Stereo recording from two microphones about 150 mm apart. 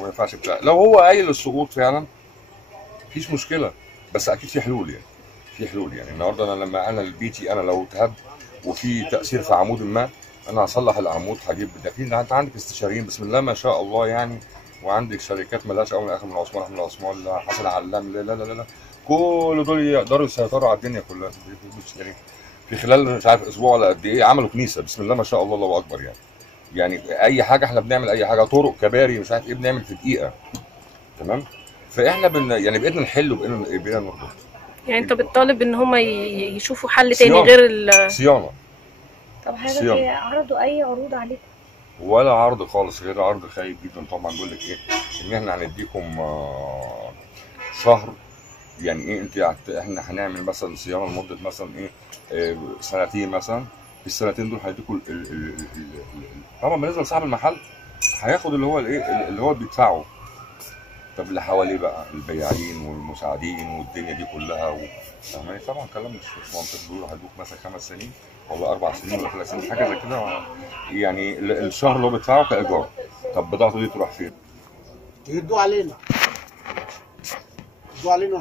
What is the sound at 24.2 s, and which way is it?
Speech, 10° left (ahead or behind).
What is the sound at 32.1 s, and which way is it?
Speech, 5° left (ahead or behind).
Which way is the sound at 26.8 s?
10° left (ahead or behind).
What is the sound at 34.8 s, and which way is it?
Speech, 10° left (ahead or behind).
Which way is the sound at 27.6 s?
30° left (ahead or behind).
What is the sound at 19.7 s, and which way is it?
Speech, 5° right (ahead or behind).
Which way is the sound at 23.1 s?
35° left (ahead or behind).